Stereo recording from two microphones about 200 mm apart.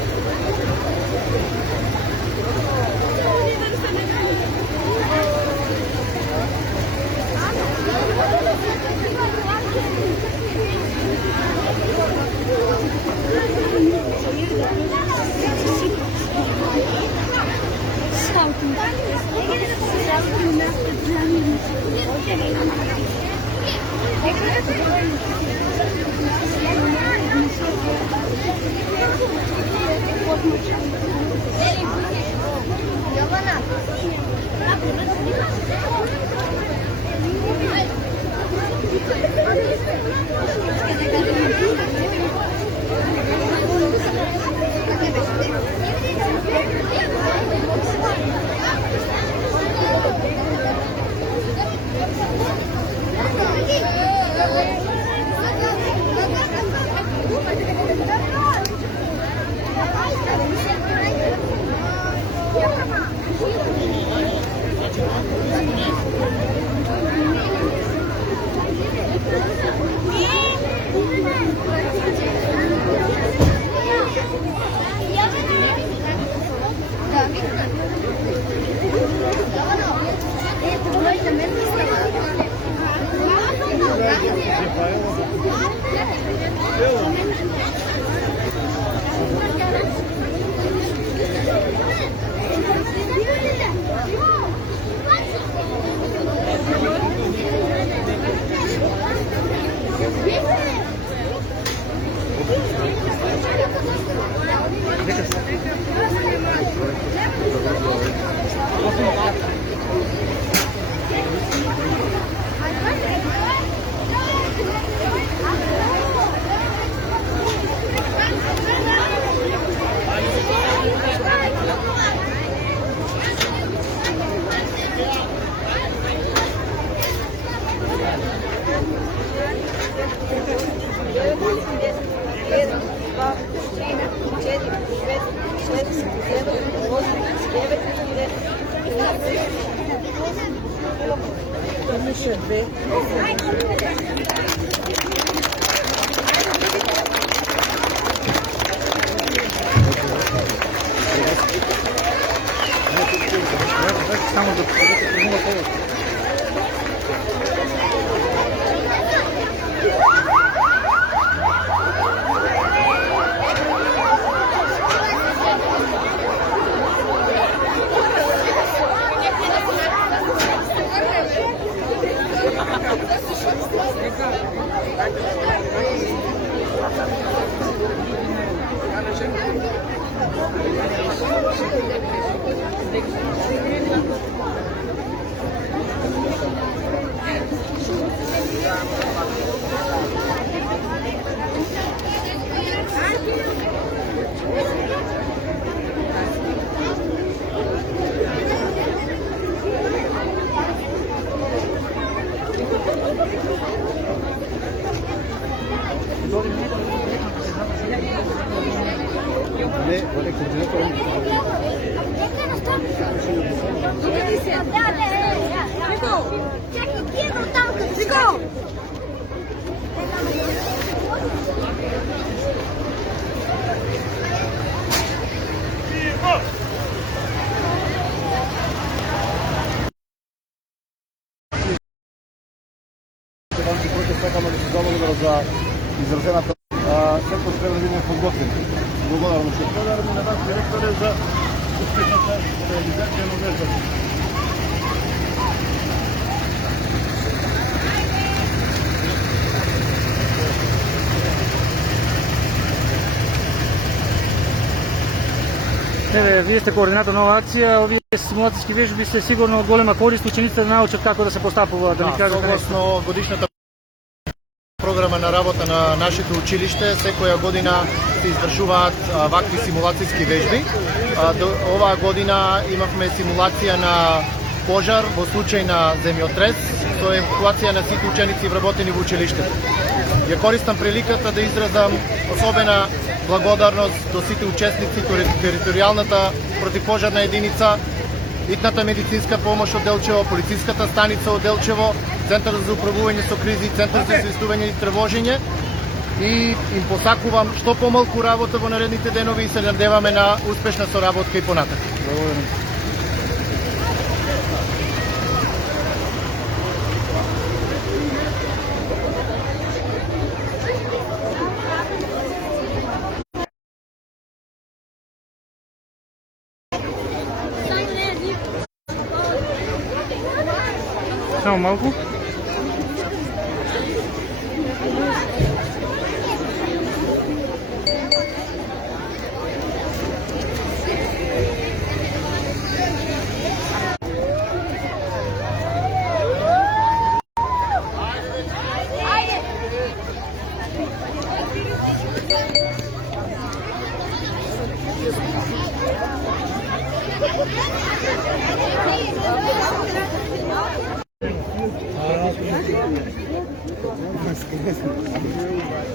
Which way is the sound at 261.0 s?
20° right (ahead or behind).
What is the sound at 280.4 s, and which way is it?
Speech, 5° right (ahead or behind).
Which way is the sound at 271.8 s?
5° right (ahead or behind).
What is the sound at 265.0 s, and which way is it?
Speech, centre (ahead or behind).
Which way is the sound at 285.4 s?
Centre (ahead or behind).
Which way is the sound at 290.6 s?
Centre (ahead or behind).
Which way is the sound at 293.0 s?
Centre (ahead or behind).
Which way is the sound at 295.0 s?
Centre (ahead or behind).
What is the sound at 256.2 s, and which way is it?
Speech, 20° right (ahead or behind).